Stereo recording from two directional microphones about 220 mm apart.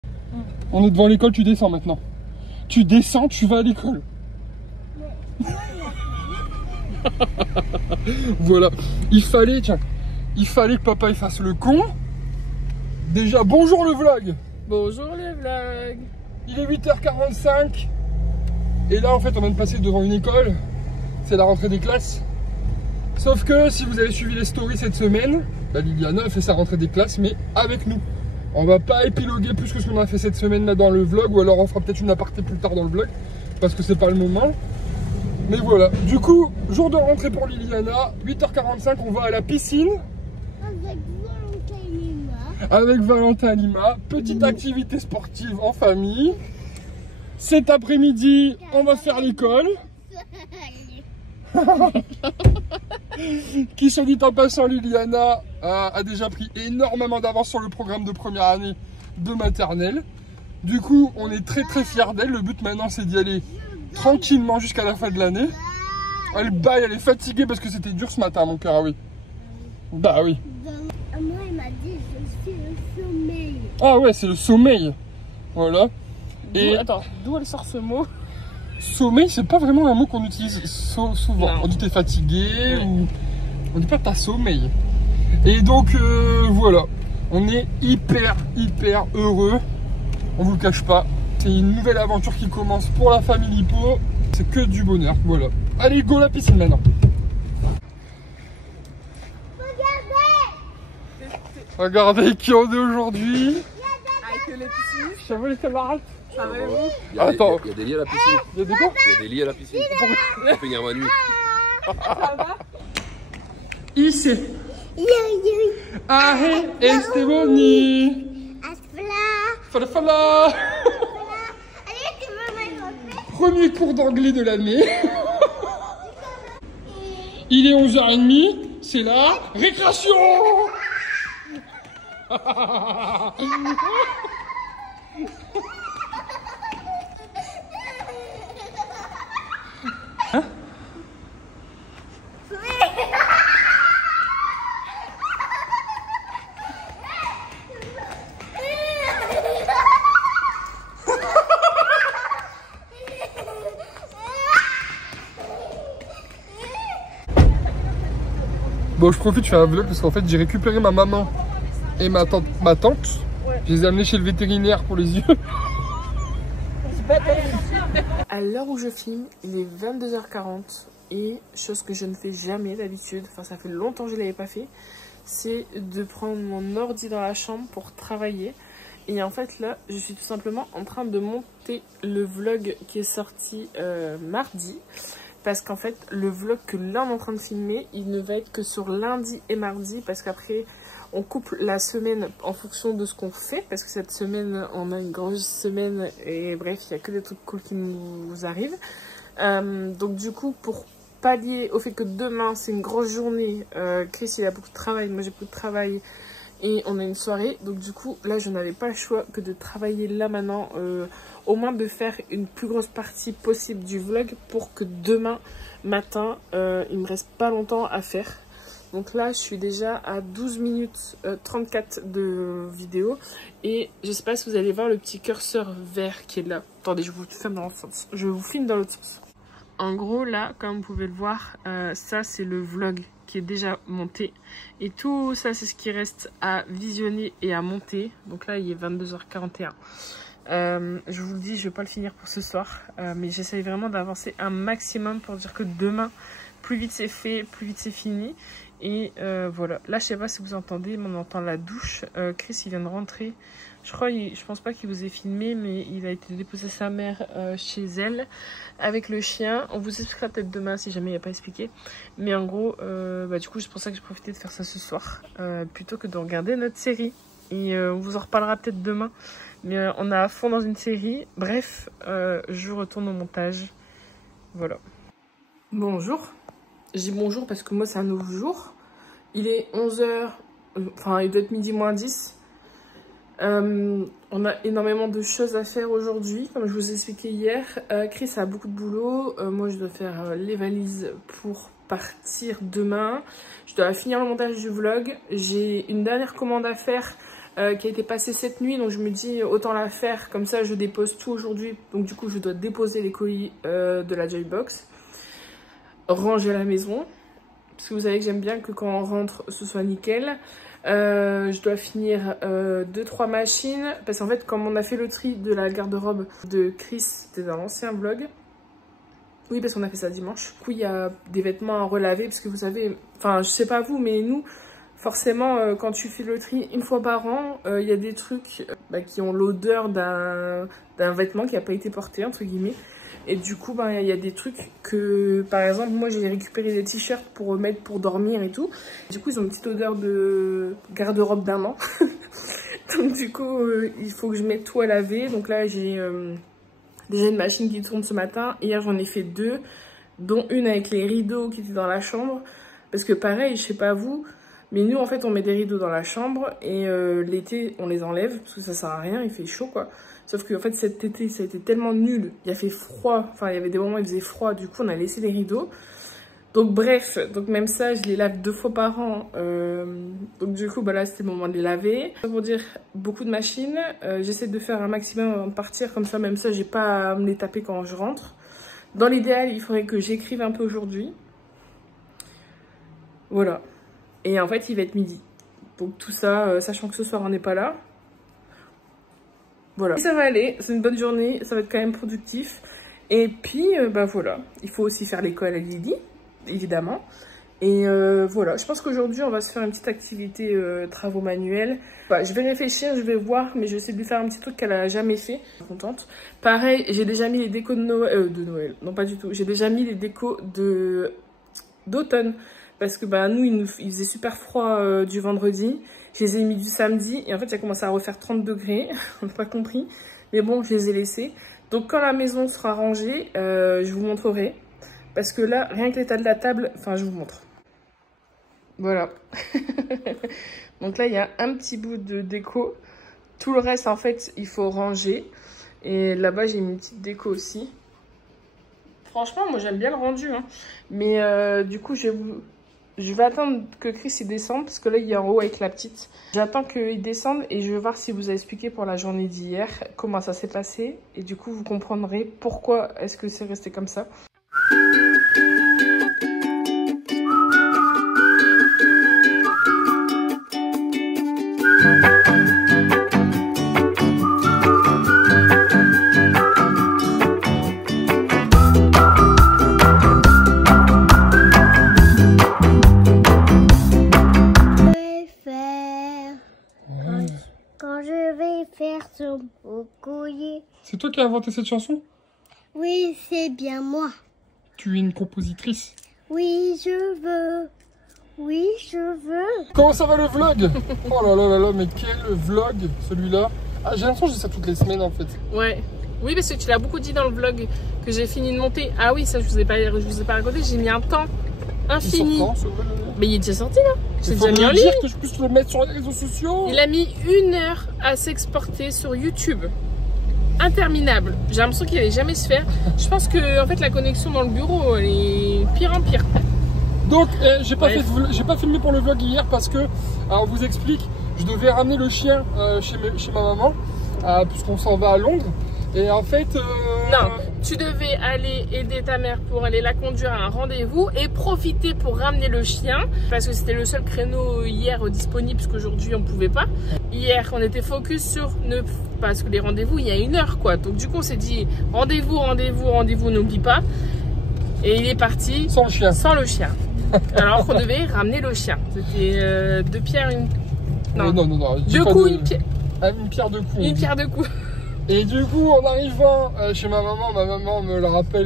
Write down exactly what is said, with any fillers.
On est devant l'école, tu descends maintenant. Tu descends, tu vas à l'école. Voilà, il fallait, tiens, il fallait que papa il fasse le con. Déjà, bonjour le vlog. Bonjour le vlog. Il est huit heures quarante-cinq. Et là en fait on vient de passer devant une école. C'est la rentrée des classes. Sauf que si vous avez suivi les stories cette semaine, bah, Liliana a fait sa rentrée des classes mais avec nous. On va pas épiloguer plus que ce qu'on a fait cette semaine là dans le vlog. Ou alors on fera peut-être une aparté plus tard dans le vlog. Parce que c'est pas le moment. Mais voilà, du coup, jour de rentrée pour Liliana, huit heures quarante-cinq, on va à la piscine. Avec Valentin Lima. Avec Valentin Lima, petite activité sportive en famille. Cet après-midi, on va faire l'école. Qui, soit dit en passant, Liliana a, a déjà pris énormément d'avance sur le programme de première année de maternelle. Du coup, on est très très fiers d'elle. Le but maintenant, c'est d'y aller tranquillement jusqu'à la fin de l'année. Elle baille, elle est fatiguée parce que c'était dur ce matin, mon cœur. Ah oui. Bah oui. Moi, elle m'a dit c'est le sommeil. Ah ouais, c'est le sommeil. Voilà. Et attends, d'où elle sort ce mot? Sommeil, c'est pas vraiment un mot qu'on utilise so souvent. Non. On dit t'es fatigué ouais. Ou on dit pas t'as sommeil. Et donc euh, voilà, on est hyper hyper heureux. On vous le cache pas. C'est une nouvelle aventure qui commence pour la famille Lipo. C'est que du bonheur, voilà. Allez, go la piscine maintenant. Regardez Regardez qui on est aujourd'hui. Avec les piscines. Ça va les camarades? Ça va vous? Il y a Attends. Des, il y a des lits à la piscine. Il y a des quoi? Il y a des lits à la piscine. On peut venir ma nuit. Ça va? Ici. Ahé, este boni. Fala fala. Premier cours d'anglais de l'année. Il est onze heures trente, c'est la récréation. Hein? Bon, je profite, je fais un vlog parce qu'en fait j'ai récupéré ma maman et ma tante. Ma tante. Ouais. Je les ai amenés chez le vétérinaire pour les yeux. À l'heure où je filme, il est vingt-deux heures quarante et chose que je ne fais jamais d'habitude, enfin ça fait longtemps que je ne l'avais pas fait, c'est de prendre mon ordi dans la chambre pour travailler. Et en fait là, je suis tout simplement en train de monter le vlog qui est sorti euh, mardi. Parce qu'en fait, le vlog que là on est en train de filmer, il ne va être que sur lundi et mardi. Parce qu'après, on coupe la semaine en fonction de ce qu'on fait. Parce que cette semaine, on a une grosse semaine. Et bref, il n'y a que des trucs cool qui nous arrivent. Euh, donc du coup, pour pallier au fait que demain, c'est une grosse journée. Euh, Chris, il a beaucoup de travail, moi j'ai beaucoup de travail. Et on a une soirée. Donc du coup, là, je n'avais pas le choix que de travailler là maintenant. Euh, au moins de faire une plus grosse partie possible du vlog pour que demain matin, euh, il me reste pas longtemps à faire. Donc là, je suis déjà à douze minutes trente-quatre de vidéo. Et je sais pas si vous allez voir le petit curseur vert qui est là. Attendez, je vous filme dans l'autre sens. Je vous filme dans l'autre sens. En gros, là, comme vous pouvez le voir, euh, ça, c'est le vlog qui est déjà monté. Et tout ça, c'est ce qui reste à visionner et à monter. Donc là, il est vingt-deux heures quarante et un. Euh, je vous le dis, je vais pas le finir pour ce soir, euh, mais j'essaye vraiment d'avancer un maximum pour dire que demain, plus vite c'est fait, plus vite c'est fini. Et euh, voilà, là je sais pas si vous entendez, mais on entend la douche. euh, Chris il vient de rentrer, je crois, il, je pense pas qu'il vous ait filmé, mais il a été déposer sa mère euh, chez elle avec le chien. On vous expliquera peut-être demain si jamais il n'y a pas expliqué, mais en gros euh, bah, du coup c'est pour ça que j'ai profité de faire ça ce soir, euh, plutôt que de regarder notre série. Et euh, on vous en reparlera peut-être demain. Mais euh, on est à fond dans une série. Bref, euh, je retourne au montage. Voilà. Bonjour. Je dis bonjour parce que moi, c'est un nouveau jour. Il est onze heures. Euh, enfin, il doit être midi moins dix. Euh, on a énormément de choses à faire aujourd'hui, comme je vous ai expliqué hier. Euh, Chris a beaucoup de boulot. Euh, moi, je dois faire euh, les valises pour partir demain. Je dois finir le montage du vlog. J'ai une dernière commande à faire euh, qui a été passée cette nuit, donc je me dis autant la faire. Comme ça, je dépose tout aujourd'hui. Donc du coup, je dois déposer les colis euh, de la Joybox, ranger la maison, parce que vous savez que j'aime bien que quand on rentre, ce soit nickel. Euh, je dois finir euh, deux trois machines parce qu'en fait comme on a fait le tri de la garde-robe de Chris, c'était dans l'ancien vlog, oui parce qu'on a fait ça dimanche, du coup il y a des vêtements à relaver parce que vous savez, enfin je sais pas vous mais nous forcément euh, quand tu fais le tri une fois par an, il euh, y a des trucs euh, bah, qui ont l'odeur d'un d'un vêtement qui n'a pas été porté entre guillemets, et du coup il bah, y a des trucs que par exemple moi j'ai récupéré des t-shirts pour mettre pour dormir et tout, du coup ils ont une petite odeur de garde-robe d'un an donc du coup euh, il faut que je mette tout à laver. Donc là j'ai euh, déjà une machine qui tourne ce matin, hier j'en ai fait deux, dont une avec les rideaux qui étaient dans la chambre, parce que pareil je sais pas vous mais nous en fait on met des rideaux dans la chambre et euh, l'été on les enlève parce que ça sert à rien, il fait chaud quoi. Sauf que en fait cet été ça a été tellement nul, il a fait froid, enfin il y avait des moments où il faisait froid, du coup on a laissé les rideaux. Donc bref, donc même ça je les lave deux fois par an, euh, donc du coup bah là c'était le moment de les laver. Pour dire beaucoup de machines, euh, j'essaie de faire un maximum avant de partir, comme ça même ça j'ai pas à me les taper quand je rentre. Dans l'idéal il faudrait que j'écrive un peu aujourd'hui, voilà. Et en fait il va être midi, donc tout ça, euh, sachant que ce soir on n'est pas là. Voilà. Et ça va aller, c'est une bonne journée, ça va être quand même productif. Et puis, euh, bah voilà, il faut aussi faire l'école à Lily, évidemment. Et euh, voilà, je pense qu'aujourd'hui, on va se faire une petite activité euh, travaux manuels. Bah, je vais réfléchir, je vais voir, mais je vais essayer de lui faire un petit truc qu'elle n'a jamais fait. Je suis contente. Pareil, j'ai déjà mis les décos de Noël, euh, de Noël, non pas du tout. J'ai déjà mis les décos de d'automne. Parce que bah, nous, il, nous, il faisait super froid euh, du vendredi. Je les ai mis du samedi et en fait, ça a commencé à refaire trente degrés. On n'a pas compris. Mais bon, je les ai laissés. Donc, quand la maison sera rangée, euh, je vous montrerai. Parce que là, rien que l'état de la table, enfin, je vous montre. Voilà. Donc là, il y a un petit bout de déco. Tout le reste, en fait, il faut ranger. Et là-bas, j'ai mis une petite déco aussi. Franchement, moi, j'aime bien le rendu. Hein. Mais euh, du coup, je vais vous... Je vais attendre que Chris il descende parce que là il est en haut avec la petite. J'attends qu'il descende et je vais voir si vous a expliqué pour la journée d'hier comment ça s'est passé. Et du coup vous comprendrez pourquoi est-ce que c'est resté comme ça. C'est toi qui as inventé cette chanson? Oui, c'est bien moi. Tu es une compositrice? Oui, je veux. Oui, je veux. Comment ça va le vlog? Oh là là là là, mais quel vlog celui-là. Ah, j'ai l'impression que j'ai ça toutes les semaines en fait. Ouais. Oui, parce que tu l'as beaucoup dit dans le vlog que j'ai fini de monter. Ah oui, ça je vous ai pas, je vous ai pas raconté. J'ai mis un temps infini. Quand, mais il est déjà sorti là. J'ai déjà mis en ligne. Que je puisse le mettre sur les réseaux sociaux. Il a mis une heure à s'exporter sur YouTube. Interminable. J'ai l'impression qu'il n'allait jamais se faire. Je pense que en fait la connexion dans le bureau elle est pire en pire. Donc eh, j'ai pas, pas filmé pour le vlog hier parce que, alors on vous explique, je devais ramener le chien euh, chez, me, chez ma maman euh, puisqu'on s'en va à Londres. Et en fait... Euh... Non, tu devais aller aider ta mère pour aller la conduire à un rendez-vous et profiter pour ramener le chien parce que c'était le seul créneau hier disponible parce qu'aujourd'hui on pouvait pas. Hier on était focus sur ne parce que les rendez-vous il y a une heure quoi. Donc du coup on s'est dit rendez-vous, rendez-vous, rendez-vous, n'oublie pas. Et il est parti sans le chien. Sans le chien. Alors qu'on devait ramener le chien. C'était euh, deux pierres, une... Non, non, non, non. Deux coups, de... une pierre. Ah, une pierre de coups. Une pierre de coups. Et du coup, en arrivant euh, chez ma maman, ma maman me le rappelle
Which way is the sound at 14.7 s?
10° left (ahead or behind).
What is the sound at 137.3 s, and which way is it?
Baby cry, centre (ahead or behind).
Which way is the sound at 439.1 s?
30° left (ahead or behind).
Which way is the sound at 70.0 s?
30° right (ahead or behind).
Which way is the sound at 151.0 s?
10° left (ahead or behind).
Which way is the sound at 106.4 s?
10° right (ahead or behind).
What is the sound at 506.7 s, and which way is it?
Speech, centre (ahead or behind).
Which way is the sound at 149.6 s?
Centre (ahead or behind).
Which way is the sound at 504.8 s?
30° right (ahead or behind).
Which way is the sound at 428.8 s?
15° left (ahead or behind).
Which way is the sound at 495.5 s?
Centre (ahead or behind).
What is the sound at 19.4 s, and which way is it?
A man's voice, 15° right (ahead or behind).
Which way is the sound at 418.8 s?
10° right (ahead or behind).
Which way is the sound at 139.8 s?
Centre (ahead or behind).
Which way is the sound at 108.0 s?
35° right (ahead or behind).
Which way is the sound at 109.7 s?
40° right (ahead or behind).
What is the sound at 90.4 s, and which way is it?
Speech, 15° right (ahead or behind).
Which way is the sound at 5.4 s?
30° right (ahead or behind).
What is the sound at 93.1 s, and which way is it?
Speech, 20° right (ahead or behind).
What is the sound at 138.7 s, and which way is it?
Baby laughter, centre (ahead or behind).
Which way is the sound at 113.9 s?
10° left (ahead or behind).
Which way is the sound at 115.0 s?
Centre (ahead or behind).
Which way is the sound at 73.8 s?
30° right (ahead or behind).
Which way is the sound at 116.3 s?
Centre (ahead or behind).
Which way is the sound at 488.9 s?
Centre (ahead or behind).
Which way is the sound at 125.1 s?
Centre (ahead or behind).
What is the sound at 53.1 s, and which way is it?
Speech, 35° right (ahead or behind).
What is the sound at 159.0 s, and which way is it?
Speech, 5° right (ahead or behind).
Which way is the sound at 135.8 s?
Centre (ahead or behind).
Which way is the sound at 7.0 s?
25° right (ahead or behind).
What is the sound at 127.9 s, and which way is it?
A man's voice, 25° left (ahead or behind).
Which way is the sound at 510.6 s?
Centre (ahead or behind).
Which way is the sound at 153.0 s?
5° left (ahead or behind).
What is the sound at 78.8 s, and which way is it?
A woman's voice, 20° right (ahead or behind).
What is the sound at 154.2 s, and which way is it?
Babbling, centre (ahead or behind).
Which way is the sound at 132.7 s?
40° right (ahead or behind).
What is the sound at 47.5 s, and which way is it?
A man's voice, 30° right (ahead or behind).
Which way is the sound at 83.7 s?
20° right (ahead or behind).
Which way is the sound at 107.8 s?
20° right (ahead or behind).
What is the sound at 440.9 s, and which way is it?
Speech, 10° left (ahead or behind).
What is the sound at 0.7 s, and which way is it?
Speech, 25° right (ahead or behind).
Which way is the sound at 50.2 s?
Centre (ahead or behind).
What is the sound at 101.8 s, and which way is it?
Speech, 5° left (ahead or behind).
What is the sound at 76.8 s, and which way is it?
Speech, 15° left (ahead or behind).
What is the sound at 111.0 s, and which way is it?
Baby cry, 35° right (ahead or behind).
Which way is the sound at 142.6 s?
5° right (ahead or behind).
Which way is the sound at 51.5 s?
35° right (ahead or behind).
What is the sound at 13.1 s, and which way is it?
A man's voice, 15° right (ahead or behind).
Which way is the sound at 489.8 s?
20° right (ahead or behind).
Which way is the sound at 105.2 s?
Centre (ahead or behind).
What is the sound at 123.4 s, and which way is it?
A man's voice, centre (ahead or behind).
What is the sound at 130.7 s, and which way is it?
Laughter, centre (ahead or behind).